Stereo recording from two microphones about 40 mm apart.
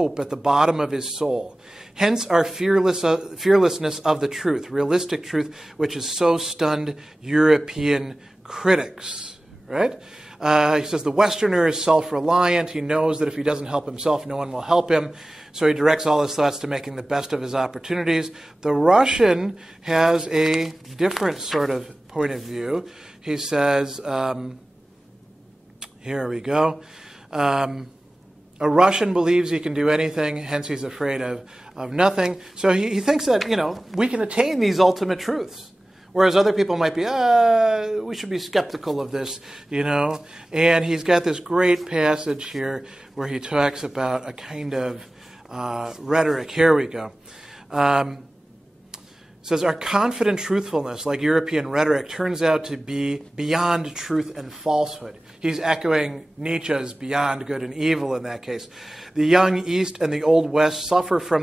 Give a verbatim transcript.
hope at the bottom of his soul. Hence our fearless, uh, fearlessness of the truth, realistic truth, which has so stunned European critics. Right? Uh, he says the Westerner is self-reliant. He knows that if he doesn't help himself, no one will help him. So he directs all his thoughts to making the best of his opportunities. The Russian has a different sort of point of view. He says, um, here we go. Um, A Russian believes he can do anything, hence he's afraid of, of nothing. So he, he thinks that, you know, we can attain these ultimate truths. Whereas other people might be, uh, we should be skeptical of this, you know. And he's got this great passage here where he talks about a kind of uh, rhetoric. Here we go. Um, it says, our confident truthfulness, like European rhetoric, turns out to be beyond truth and falsehood. He's echoing Nietzsche's beyond good and evil in that case. The young East and the old West suffer from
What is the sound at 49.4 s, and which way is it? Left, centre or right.
A man's voice, centre.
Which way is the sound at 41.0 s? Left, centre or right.
Centre.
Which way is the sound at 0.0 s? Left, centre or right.
Centre.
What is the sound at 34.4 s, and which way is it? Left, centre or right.
A man's voice, centre.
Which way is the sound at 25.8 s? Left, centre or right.
Centre.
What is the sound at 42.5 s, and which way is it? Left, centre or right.
A man's voice, centre.